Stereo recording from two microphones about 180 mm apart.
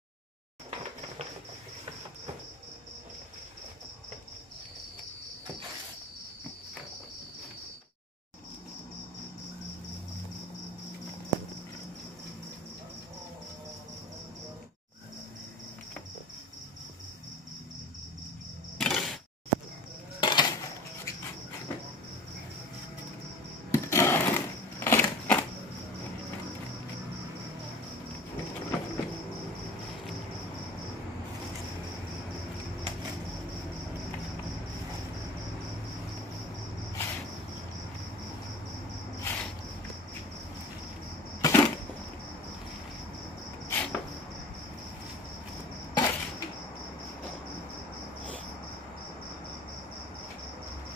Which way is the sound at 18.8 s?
Centre (ahead or behind).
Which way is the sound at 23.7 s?
15° left (ahead or behind).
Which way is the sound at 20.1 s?
25° left (ahead or behind).